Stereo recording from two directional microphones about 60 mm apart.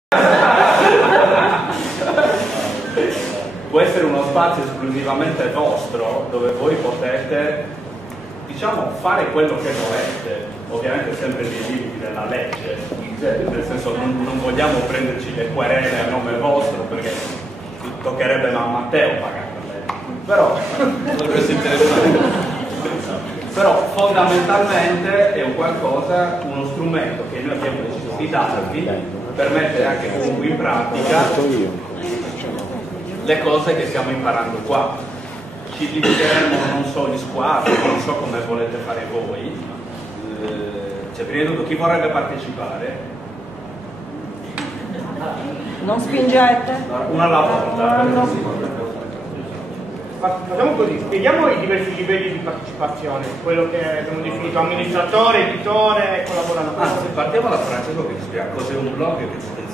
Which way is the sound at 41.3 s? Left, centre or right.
Centre.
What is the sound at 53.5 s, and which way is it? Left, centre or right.
A man's voice, centre.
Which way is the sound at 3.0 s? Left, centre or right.
Centre.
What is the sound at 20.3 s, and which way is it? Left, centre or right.
A man's voice, centre.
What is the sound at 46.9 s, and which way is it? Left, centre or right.
A man's voice, centre.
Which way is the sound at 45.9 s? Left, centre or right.
Left.